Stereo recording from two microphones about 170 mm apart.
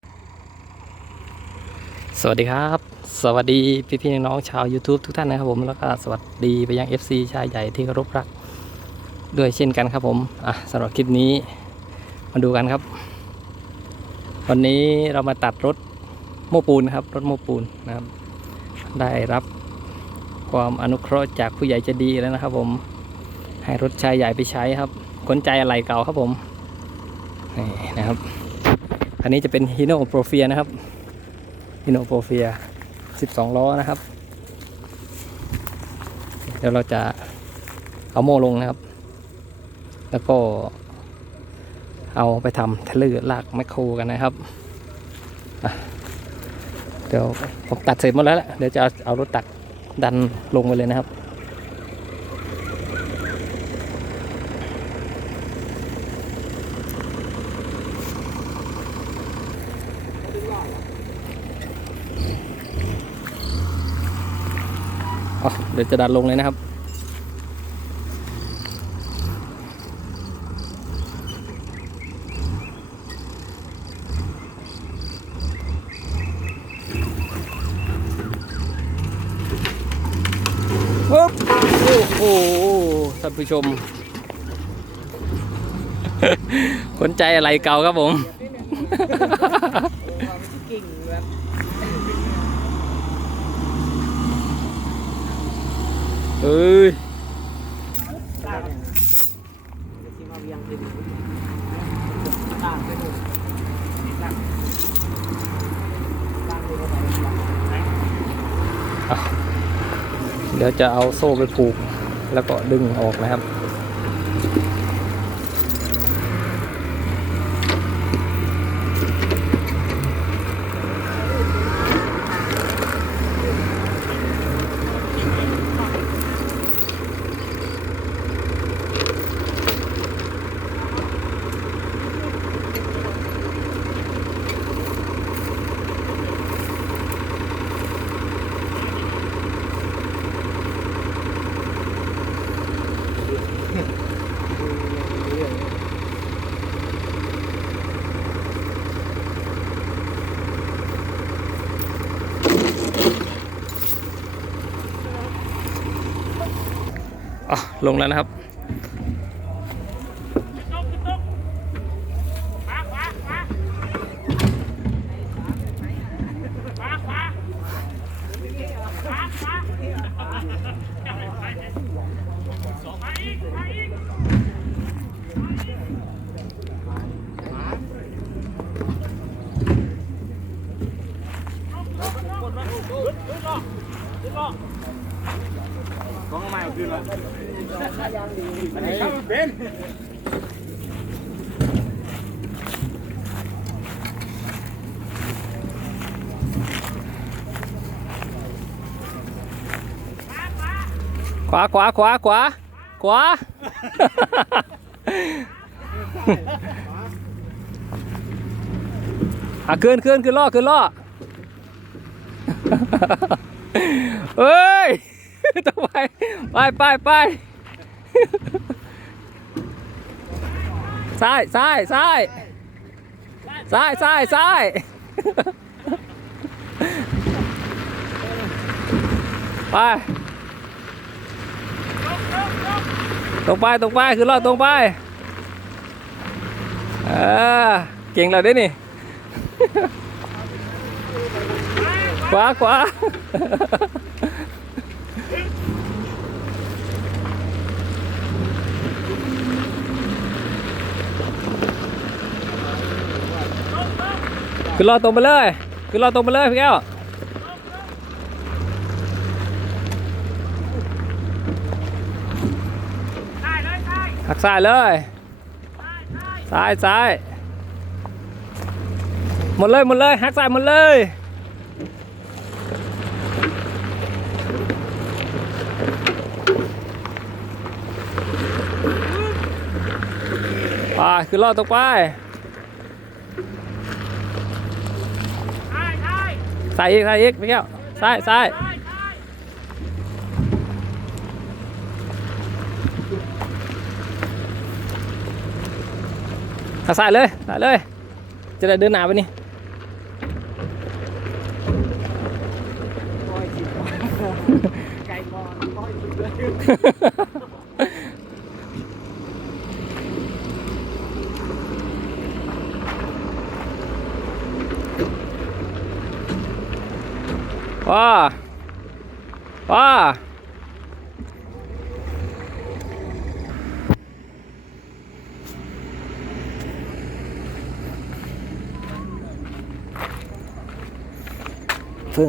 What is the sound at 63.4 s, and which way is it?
Music, 30° left (ahead or behind).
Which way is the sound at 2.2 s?
5° right (ahead or behind).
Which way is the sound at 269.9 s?
10° left (ahead or behind).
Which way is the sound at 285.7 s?
Centre (ahead or behind).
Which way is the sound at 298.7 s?
35° right (ahead or behind).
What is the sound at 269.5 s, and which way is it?
Speech, 10° right (ahead or behind).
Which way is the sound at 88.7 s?
Centre (ahead or behind).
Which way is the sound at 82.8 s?
25° right (ahead or behind).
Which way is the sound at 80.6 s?
15° left (ahead or behind).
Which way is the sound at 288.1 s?
Centre (ahead or behind).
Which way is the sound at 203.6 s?
40° right (ahead or behind).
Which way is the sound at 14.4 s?
5° right (ahead or behind).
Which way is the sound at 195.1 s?
Centre (ahead or behind).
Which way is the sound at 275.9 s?
20° left (ahead or behind).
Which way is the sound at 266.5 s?
10° right (ahead or behind).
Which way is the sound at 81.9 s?
35° right (ahead or behind).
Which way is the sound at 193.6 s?
65° right (ahead or behind).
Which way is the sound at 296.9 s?
5° right (ahead or behind).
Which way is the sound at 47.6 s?
5° left (ahead or behind).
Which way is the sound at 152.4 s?
15° left (ahead or behind).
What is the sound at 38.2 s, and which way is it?
Speech, centre (ahead or behind).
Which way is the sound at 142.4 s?
20° right (ahead or behind).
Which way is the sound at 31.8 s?
15° right (ahead or behind).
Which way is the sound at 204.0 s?
15° right (ahead or behind).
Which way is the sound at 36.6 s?
Centre (ahead or behind).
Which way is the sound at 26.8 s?
20° left (ahead or behind).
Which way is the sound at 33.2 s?
25° right (ahead or behind).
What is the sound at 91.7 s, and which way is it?
Vehicle, 40° left (ahead or behind).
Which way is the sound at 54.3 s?
65° left (ahead or behind).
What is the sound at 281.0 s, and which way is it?
Speech, 20° right (ahead or behind).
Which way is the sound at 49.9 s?
5° right (ahead or behind).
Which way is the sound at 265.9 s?
25° right (ahead or behind).